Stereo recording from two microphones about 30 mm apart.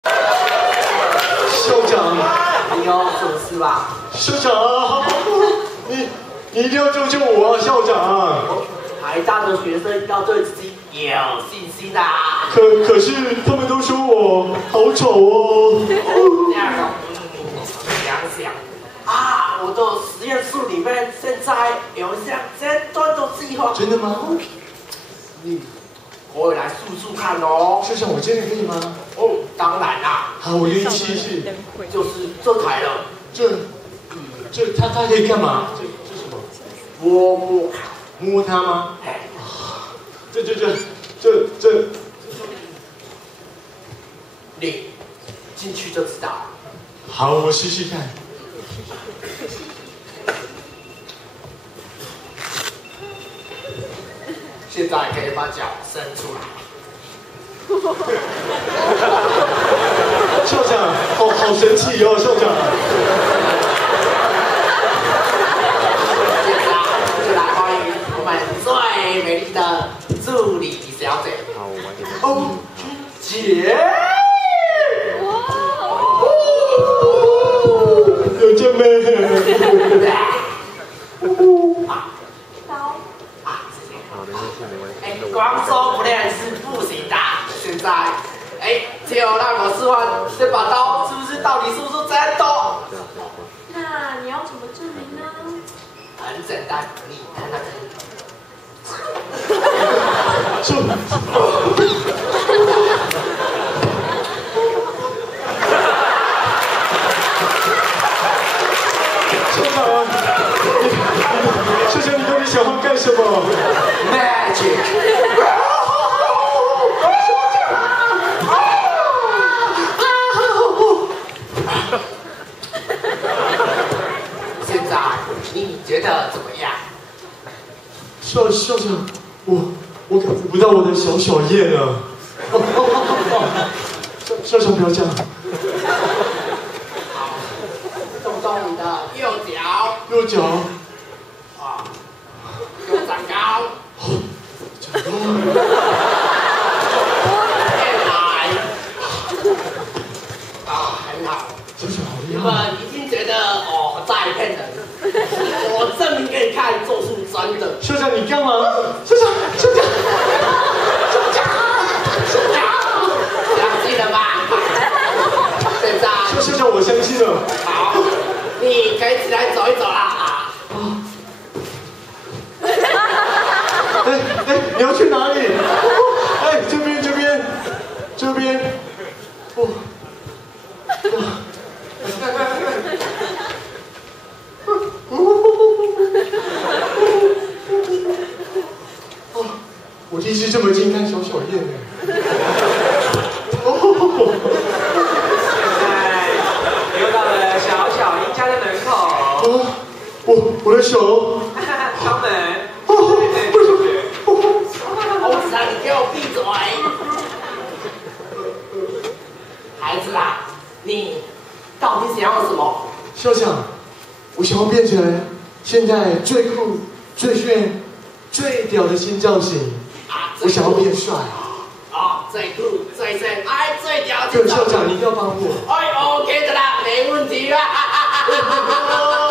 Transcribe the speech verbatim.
校长，你有什么事吧？校长，你你一定要救救我啊，校长！台大的学生要对自己有信心的。可可是他们都说我好丑哦。这样哦，嗯，想想啊，我的实验室里面现在有一项尖端的计划。真的吗？嗯。 我也来数数看哦。校长，我真的可以吗？哦，当然啦。好，我愿意试试。就是这台了。这，嗯，这它它可以干嘛？这这什么？摸摸它。摸它吗？哎。这这这这这。你进去就知道。好，我试试看。现在可以把脚伸出来。校长，好好神奇哦，校长。接下来就来欢迎我们最美丽的助理小姐。好，我完全没有。哦，姐。哇！有这么？啊。 哎，光说不练是不行的。现在，哎，就让我示范这把刀是不是到底是不是真的？那你要怎么证明呢？很简单，你看那个。校长，校长，你到底想要干什么 ？Magic。 现在你觉得怎么样？校校长，我我感觉不到我的小小叶呢。校校长不要这样。好，动动你的右脚。右脚。啊，给我长高。长高。越来。啊，很好。校长好厉害。你们已经觉得哦，在骗人。我证明给你看，这是真的。校长，你干嘛？校长，校长，校长，校长，相信了吧？现在，校长，我相信了。好，你可以起来走一走啦啊！哎哎，你要去哪里？哎，这边，这边，这边。哦，哇！ 哦，我第一次这么近看小小燕呢。哦，现在又到了小小英家的门口。哦，我我的手。敲门。哦，为什么？猴子啊，你给我闭嘴！孩子啊，你到底想要什么？校长。 我想要变成现在最酷、最炫、最屌的新造型。啊！我想要变帅。啊！最酷、最炫、哎，最屌的。对，校长，你一定要帮我。哎 ，OK 的啦，没问题啦。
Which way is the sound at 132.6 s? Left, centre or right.
Centre.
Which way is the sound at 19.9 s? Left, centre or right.
Centre.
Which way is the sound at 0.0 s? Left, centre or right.
Centre.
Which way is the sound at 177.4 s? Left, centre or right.
Centre.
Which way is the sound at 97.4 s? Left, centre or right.
Centre.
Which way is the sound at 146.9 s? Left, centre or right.
Centre.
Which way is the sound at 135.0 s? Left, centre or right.
Centre.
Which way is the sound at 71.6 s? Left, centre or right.
Centre.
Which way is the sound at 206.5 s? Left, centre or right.
Centre.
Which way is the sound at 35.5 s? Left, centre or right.
Centre.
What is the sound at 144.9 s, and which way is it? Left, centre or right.
Chuckle, centre.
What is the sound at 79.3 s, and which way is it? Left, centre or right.
Speech, centre.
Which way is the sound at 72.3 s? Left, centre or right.
Centre.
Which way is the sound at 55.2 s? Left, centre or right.
Centre.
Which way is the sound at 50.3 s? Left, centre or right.
Centre.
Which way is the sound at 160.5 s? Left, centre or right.
Centre.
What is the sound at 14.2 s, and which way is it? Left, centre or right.
Speech, centre.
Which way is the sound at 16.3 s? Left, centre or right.
Centre.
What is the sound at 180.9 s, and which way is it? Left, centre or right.
Chuckle, centre.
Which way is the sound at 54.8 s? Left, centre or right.
Centre.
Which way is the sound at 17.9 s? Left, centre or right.
Centre.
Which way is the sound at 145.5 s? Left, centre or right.
Centre.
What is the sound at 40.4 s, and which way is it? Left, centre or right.
A man's voice, centre.